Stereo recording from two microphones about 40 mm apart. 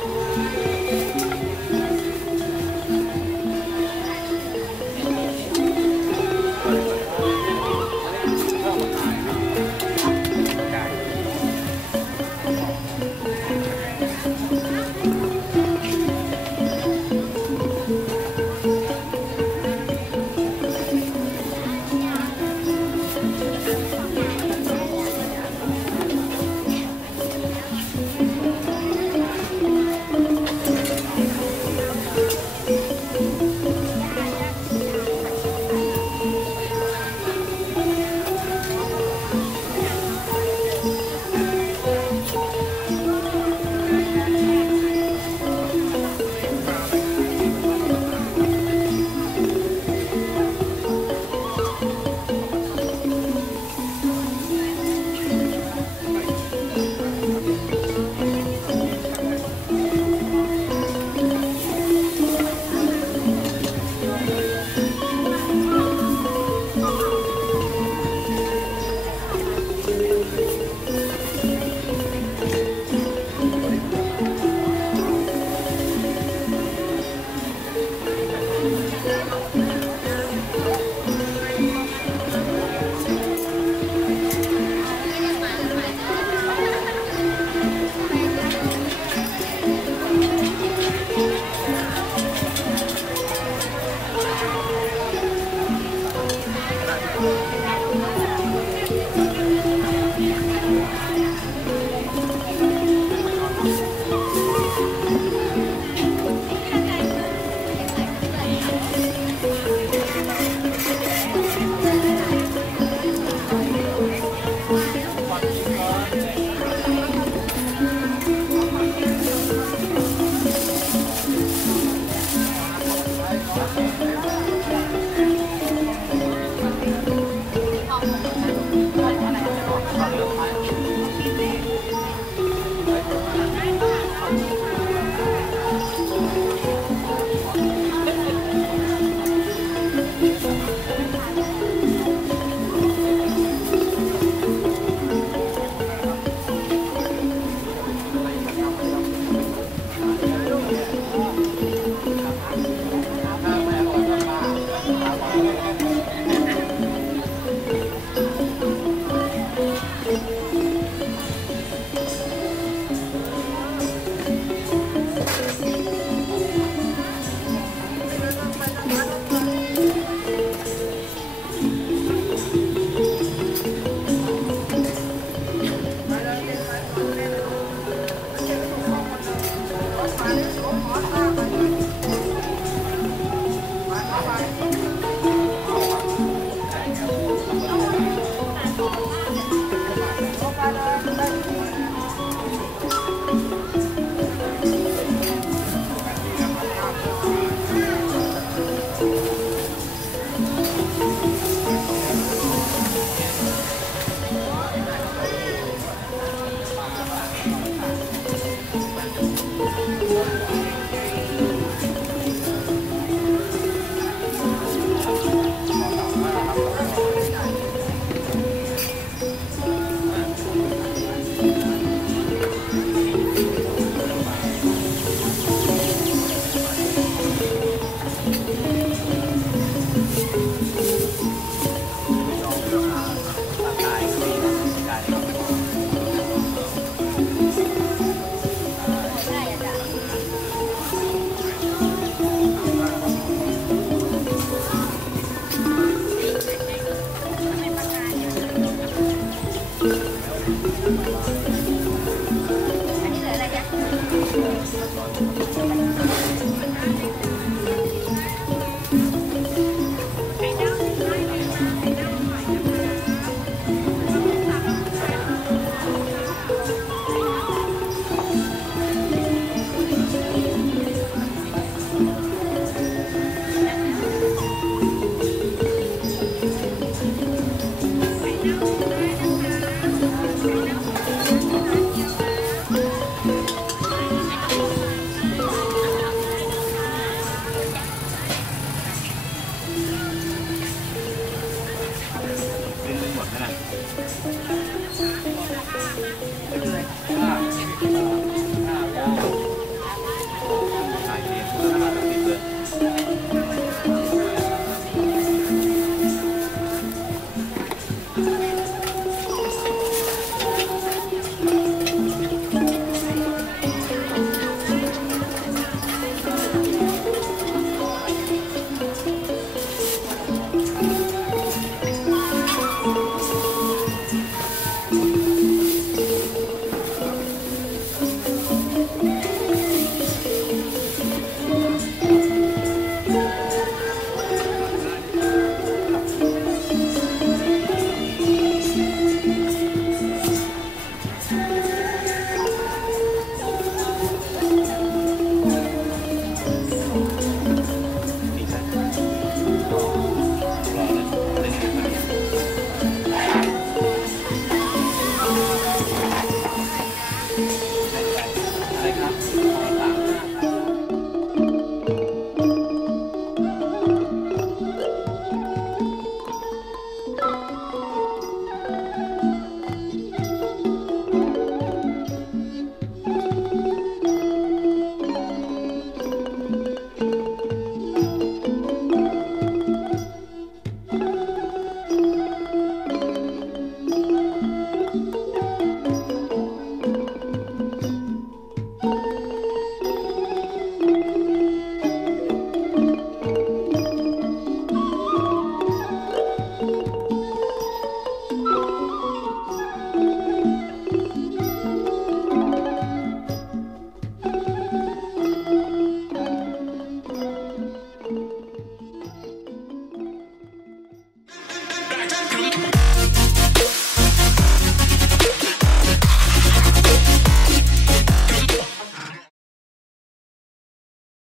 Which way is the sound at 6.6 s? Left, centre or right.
Centre.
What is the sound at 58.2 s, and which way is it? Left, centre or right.
Music, centre.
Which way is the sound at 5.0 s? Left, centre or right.
Centre.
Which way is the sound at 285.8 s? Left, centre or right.
Centre.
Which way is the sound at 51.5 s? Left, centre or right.
Centre.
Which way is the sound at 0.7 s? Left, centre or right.
Centre.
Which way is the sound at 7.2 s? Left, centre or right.
Centre.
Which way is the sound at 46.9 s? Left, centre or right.
Centre.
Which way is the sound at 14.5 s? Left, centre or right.
Centre.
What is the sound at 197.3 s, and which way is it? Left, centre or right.
Music, centre.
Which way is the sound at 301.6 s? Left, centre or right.
Centre.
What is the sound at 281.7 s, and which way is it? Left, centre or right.
Music, centre.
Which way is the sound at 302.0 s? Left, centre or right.
Centre.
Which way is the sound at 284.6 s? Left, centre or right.
Centre.